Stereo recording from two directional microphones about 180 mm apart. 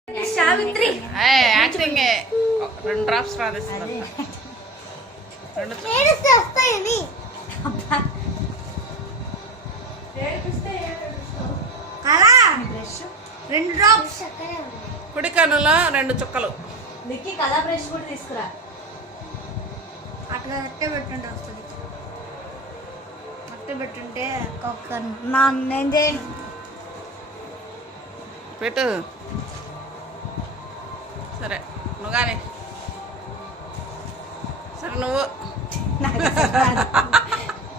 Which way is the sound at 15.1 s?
5° right (ahead or behind).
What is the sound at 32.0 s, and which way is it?
Speech, 5° right (ahead or behind).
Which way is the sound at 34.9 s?
5° right (ahead or behind).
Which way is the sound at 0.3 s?
5° left (ahead or behind).